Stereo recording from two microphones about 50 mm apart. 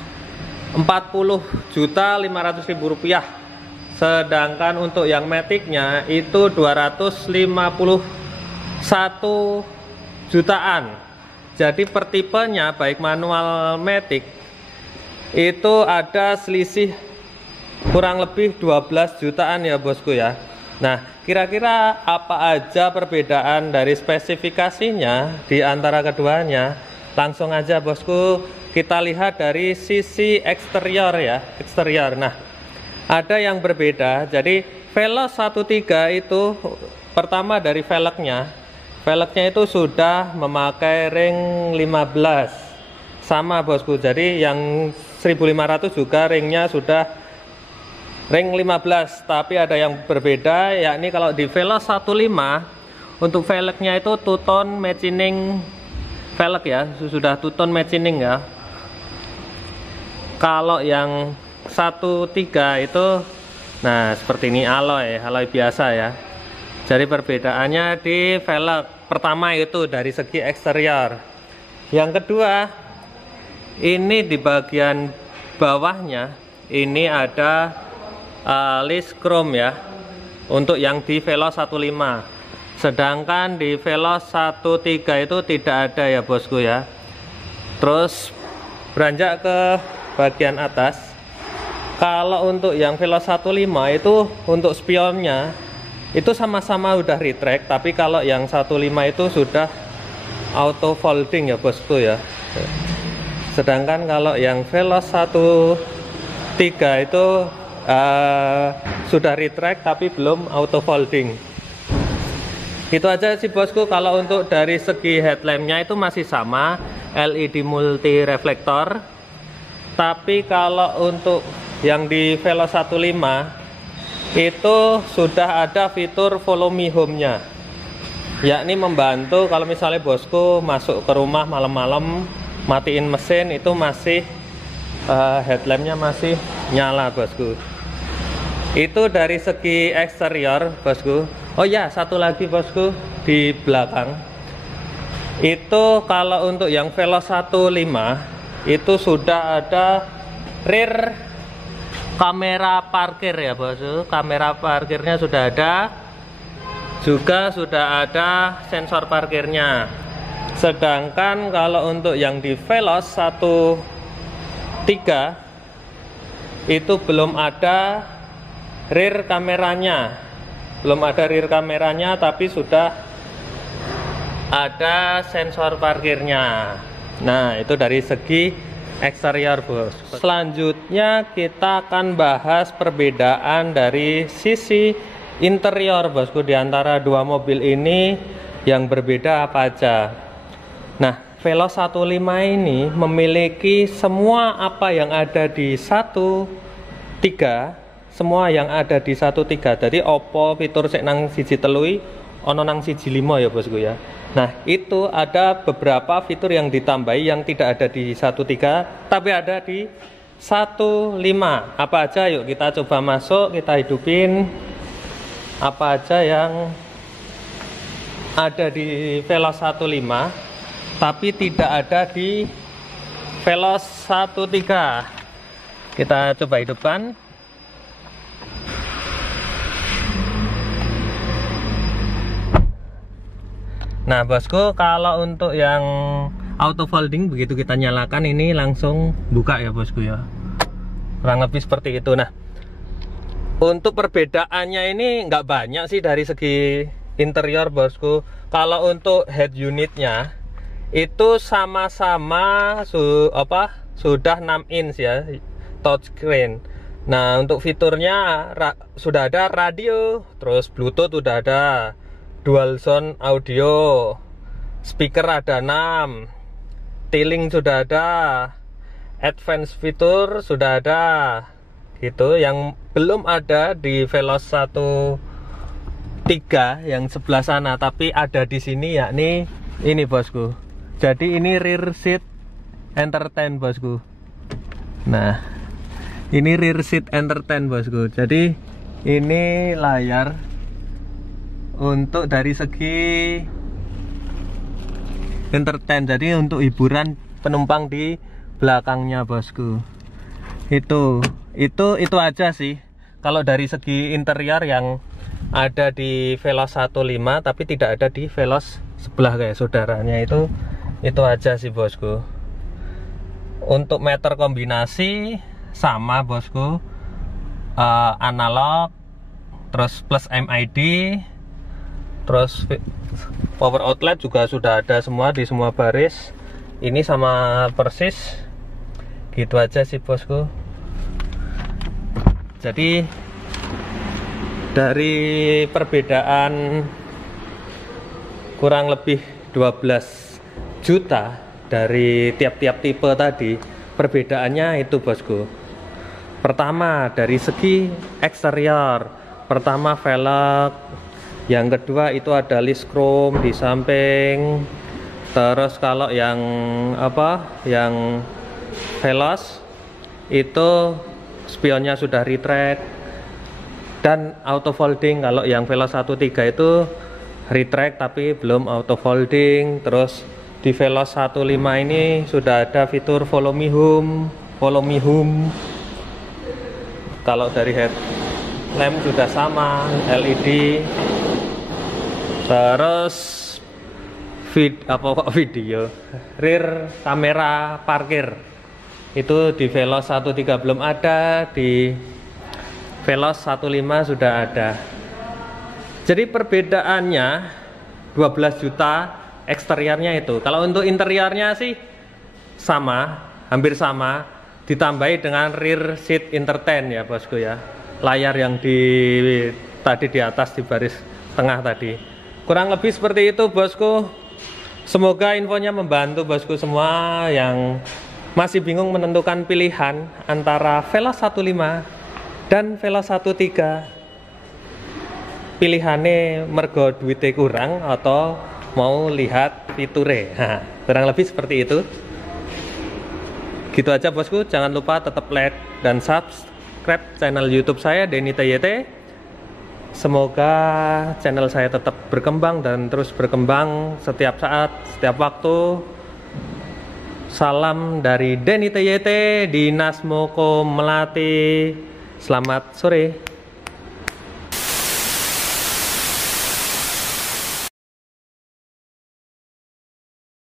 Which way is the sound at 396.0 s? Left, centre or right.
Centre.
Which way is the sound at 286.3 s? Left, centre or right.
Centre.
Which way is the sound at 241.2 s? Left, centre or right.
Right.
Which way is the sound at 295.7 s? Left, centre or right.
Centre.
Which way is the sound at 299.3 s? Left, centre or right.
Right.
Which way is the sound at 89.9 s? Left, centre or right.
Right.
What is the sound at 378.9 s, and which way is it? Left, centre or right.
A man's voice, right.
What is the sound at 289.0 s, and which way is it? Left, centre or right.
Speech, left.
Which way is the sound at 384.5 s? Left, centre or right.
Centre.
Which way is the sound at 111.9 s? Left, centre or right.
Right.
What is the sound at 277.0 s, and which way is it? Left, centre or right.
Speech, right.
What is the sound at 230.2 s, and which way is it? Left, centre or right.
Vehicle, left.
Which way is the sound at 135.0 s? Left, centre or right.
Centre.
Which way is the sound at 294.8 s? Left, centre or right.
Left.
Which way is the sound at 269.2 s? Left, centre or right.
Left.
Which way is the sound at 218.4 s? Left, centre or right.
Centre.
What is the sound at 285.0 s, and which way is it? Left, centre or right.
Speech, right.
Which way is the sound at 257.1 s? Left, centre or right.
Centre.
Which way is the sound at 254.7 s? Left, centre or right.
Centre.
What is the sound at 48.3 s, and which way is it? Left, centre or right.
A man's voice, centre.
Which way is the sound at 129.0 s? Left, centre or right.
Centre.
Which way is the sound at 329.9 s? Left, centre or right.
Centre.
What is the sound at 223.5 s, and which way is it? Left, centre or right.
A man's voice, centre.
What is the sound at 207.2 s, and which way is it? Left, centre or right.
A man's voice, centre.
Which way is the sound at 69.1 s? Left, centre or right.
Centre.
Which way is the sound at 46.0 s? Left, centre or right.
Centre.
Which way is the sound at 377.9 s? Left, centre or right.
Right.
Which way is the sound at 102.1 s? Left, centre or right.
Right.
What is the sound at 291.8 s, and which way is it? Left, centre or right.
Speech, left.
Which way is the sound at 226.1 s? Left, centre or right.
Centre.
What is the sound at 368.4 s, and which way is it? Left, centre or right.
A man's voice, centre.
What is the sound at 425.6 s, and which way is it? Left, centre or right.
A man's voice, centre.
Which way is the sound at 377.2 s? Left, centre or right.
Centre.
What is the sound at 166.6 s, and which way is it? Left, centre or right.
A man's voice, centre.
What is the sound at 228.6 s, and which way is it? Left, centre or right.
Vehicle, left.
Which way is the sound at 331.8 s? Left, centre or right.
Left.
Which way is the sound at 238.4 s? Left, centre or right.
Right.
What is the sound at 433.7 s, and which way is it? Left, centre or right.
A man's voice, centre.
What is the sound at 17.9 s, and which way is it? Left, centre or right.
A man's voice, centre.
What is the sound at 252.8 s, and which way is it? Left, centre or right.
A man's voice, centre.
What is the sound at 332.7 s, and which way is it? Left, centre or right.
Speech, centre.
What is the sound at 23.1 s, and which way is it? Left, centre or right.
A man's voice, centre.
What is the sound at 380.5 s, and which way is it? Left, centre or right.
Speech, centre.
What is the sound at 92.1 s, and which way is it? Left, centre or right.
A man's voice, centre.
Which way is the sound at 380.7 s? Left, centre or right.
Right.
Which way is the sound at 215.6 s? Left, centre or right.
Centre.